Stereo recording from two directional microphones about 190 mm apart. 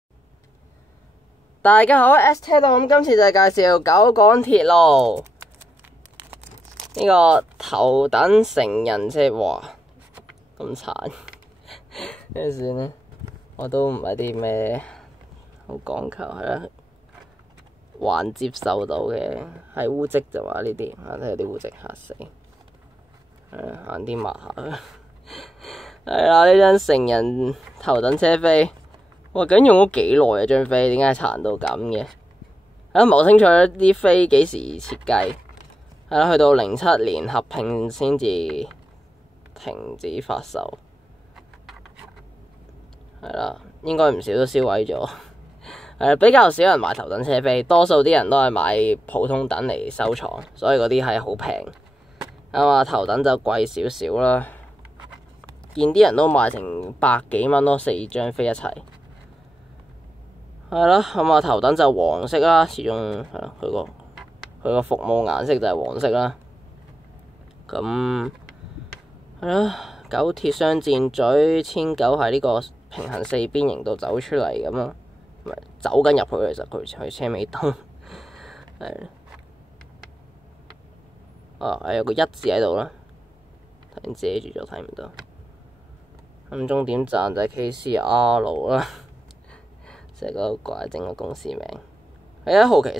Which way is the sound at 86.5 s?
5° right (ahead or behind).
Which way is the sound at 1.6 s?
10° left (ahead or behind).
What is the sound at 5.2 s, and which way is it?
Typing, 15° right (ahead or behind).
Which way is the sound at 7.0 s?
5° right (ahead or behind).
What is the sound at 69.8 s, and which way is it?
Speech, centre (ahead or behind).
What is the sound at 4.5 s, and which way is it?
Speech, 5° left (ahead or behind).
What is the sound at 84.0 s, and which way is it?
Speech, centre (ahead or behind).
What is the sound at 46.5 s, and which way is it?
Speech, 5° left (ahead or behind).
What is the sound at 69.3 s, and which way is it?
Speech, centre (ahead or behind).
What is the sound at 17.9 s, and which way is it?
Speech, centre (ahead or behind).